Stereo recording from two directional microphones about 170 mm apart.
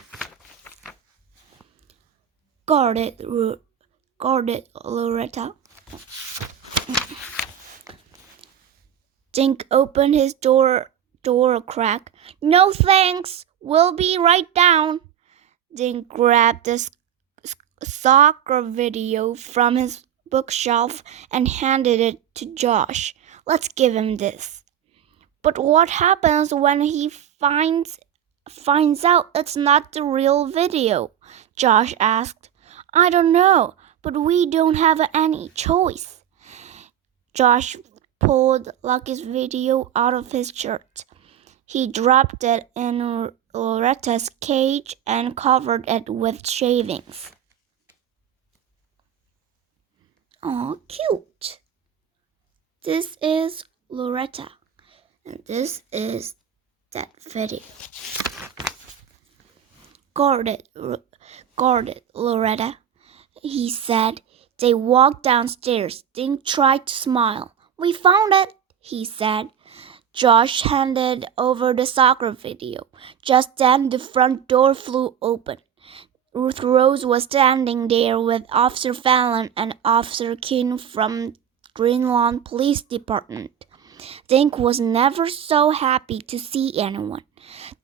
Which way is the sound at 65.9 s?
35° right (ahead or behind).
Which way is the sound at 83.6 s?
35° right (ahead or behind).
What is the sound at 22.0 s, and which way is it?
A woman's voice, 40° right (ahead or behind).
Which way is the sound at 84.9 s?
35° right (ahead or behind).